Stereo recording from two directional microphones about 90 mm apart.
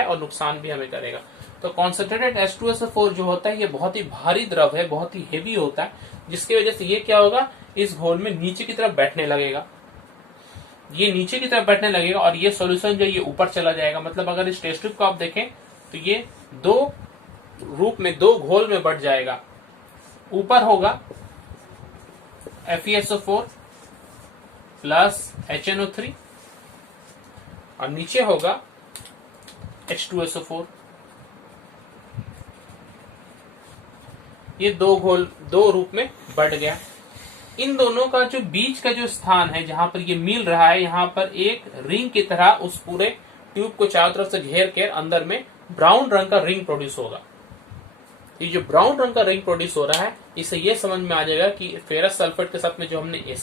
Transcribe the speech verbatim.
और नुकसान भी हमें करेगा। तो concentrated H two S O four जो होता है ये बहुत ही भारी द्रव है, बहुत ही हेवी होता है, जिसकी वजह से ये क्या होगा, इस घोल में नीचे की तरफ बैठने लगेगा, ये नीचे की तरफ बैठने लगेगा और ये सॉल्यूशन जो ये ऊपर चला जाएगा। मतलब अगर इस टेस्ट ट्यूब को आप देखें तो ये दो रूप में, दो घोल में बढ़ जाएगा। ऊपर होगा F E S O four plus H N O three और नीचे होगा H two S O four. ये दो घोल दो रूप में बढ़ गया। इन दोनों का जो बीच का जो स्थान है जहां पर ये मिल रहा है, यहाँ पर एक रिंग की तरह उस पूरे ट्यूब को चारों तरफ से घेर कर अंदर में ब्राउन रंग का रिंग प्रोड्यूस होगा। ये जो ब्राउन रंग का रिंग प्रोड्यूस हो रहा है, इससे ये समझ में आ जाएगा कि फेरस सल्फेट के साथ में जो हमने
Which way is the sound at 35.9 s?
60° right (ahead or behind).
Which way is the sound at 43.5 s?
40° right (ahead or behind).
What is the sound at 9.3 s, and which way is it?
Speech, 50° right (ahead or behind).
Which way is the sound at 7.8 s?
25° right (ahead or behind).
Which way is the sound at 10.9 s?
20° right (ahead or behind).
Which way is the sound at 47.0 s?
20° right (ahead or behind).